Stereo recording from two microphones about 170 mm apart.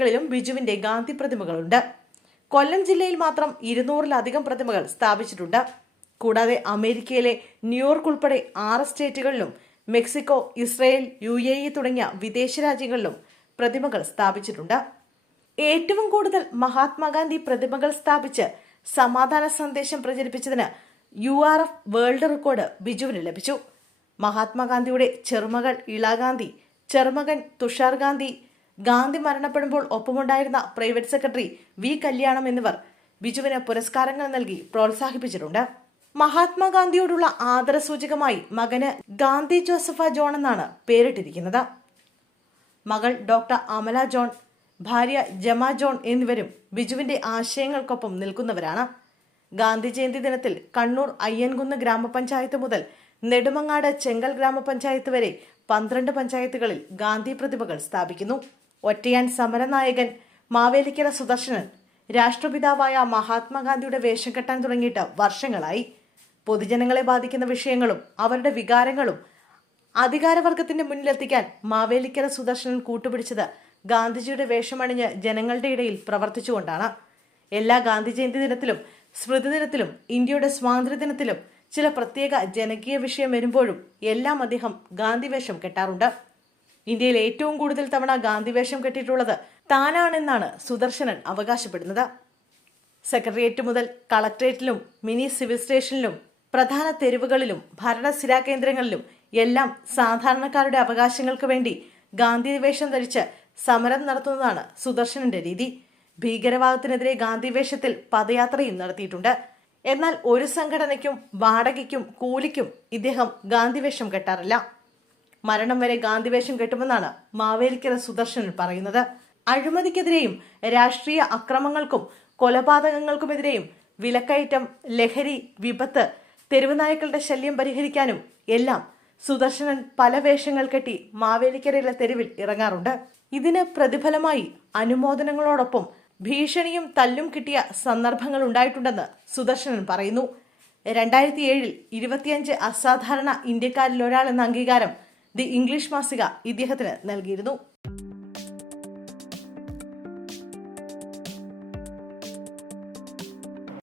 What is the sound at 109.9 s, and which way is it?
A woman's voice, 5° right (ahead or behind).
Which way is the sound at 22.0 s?
5° right (ahead or behind).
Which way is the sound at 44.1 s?
5° right (ahead or behind).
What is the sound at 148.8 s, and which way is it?
Music, centre (ahead or behind).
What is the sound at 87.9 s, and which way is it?
A woman's voice, 5° right (ahead or behind).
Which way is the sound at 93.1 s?
5° right (ahead or behind).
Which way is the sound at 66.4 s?
5° right (ahead or behind).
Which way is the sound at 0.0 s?
Centre (ahead or behind).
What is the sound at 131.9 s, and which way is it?
A woman's voice, 5° right (ahead or behind).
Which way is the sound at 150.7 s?
Centre (ahead or behind).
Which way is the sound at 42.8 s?
Centre (ahead or behind).